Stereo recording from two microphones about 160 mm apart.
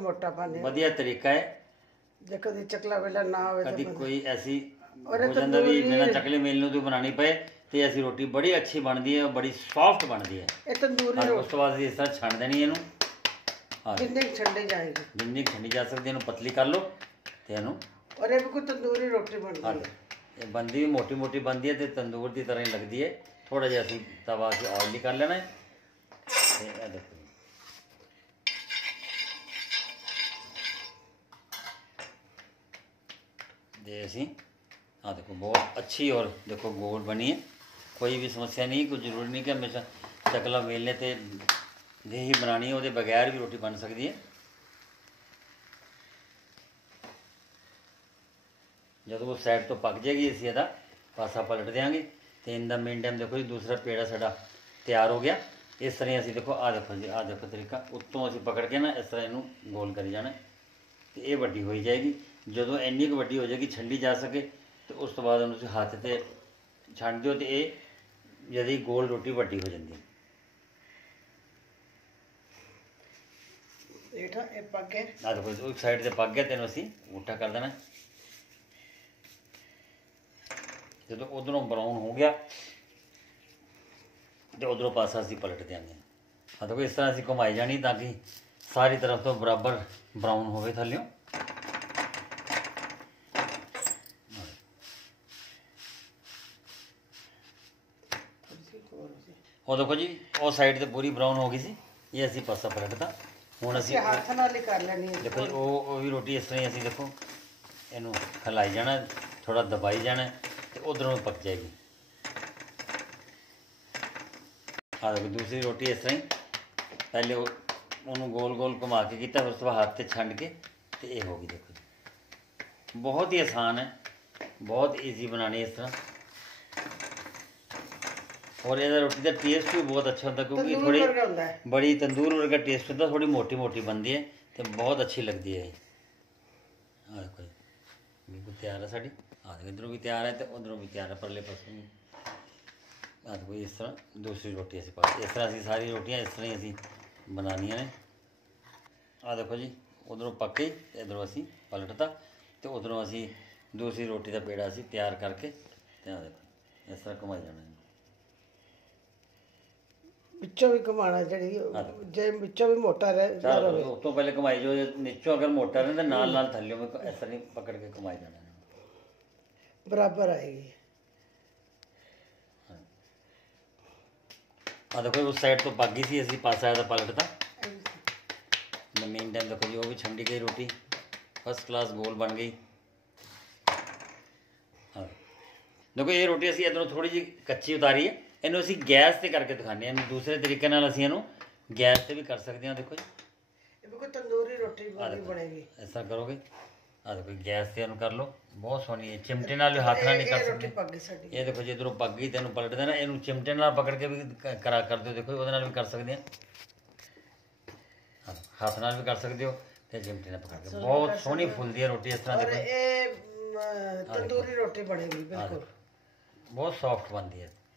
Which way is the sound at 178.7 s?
5° right (ahead or behind).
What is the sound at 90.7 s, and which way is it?
Speech, 10° right (ahead or behind).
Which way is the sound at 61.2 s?
5° right (ahead or behind).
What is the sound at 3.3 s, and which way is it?
A man's voice, 30° right (ahead or behind).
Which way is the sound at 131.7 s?
Centre (ahead or behind).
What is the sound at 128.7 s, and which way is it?
Speech, 10° right (ahead or behind).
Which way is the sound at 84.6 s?
5° left (ahead or behind).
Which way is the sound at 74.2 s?
40° right (ahead or behind).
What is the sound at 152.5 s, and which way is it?
A man's voice, 5° right (ahead or behind).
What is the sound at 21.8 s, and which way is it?
A man's voice, 5° right (ahead or behind).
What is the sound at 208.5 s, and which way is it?
Speech, 5° right (ahead or behind).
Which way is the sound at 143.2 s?
5° right (ahead or behind).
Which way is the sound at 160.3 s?
50° right (ahead or behind).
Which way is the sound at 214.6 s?
55° right (ahead or behind).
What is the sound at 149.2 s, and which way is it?
A man's voice, centre (ahead or behind).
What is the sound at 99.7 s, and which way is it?
A man's voice, 5° right (ahead or behind).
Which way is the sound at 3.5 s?
5° right (ahead or behind).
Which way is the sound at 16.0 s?
Centre (ahead or behind).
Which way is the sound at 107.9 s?
Centre (ahead or behind).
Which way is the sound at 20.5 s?
5° right (ahead or behind).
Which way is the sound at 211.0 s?
5° right (ahead or behind).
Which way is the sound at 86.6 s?
10° right (ahead or behind).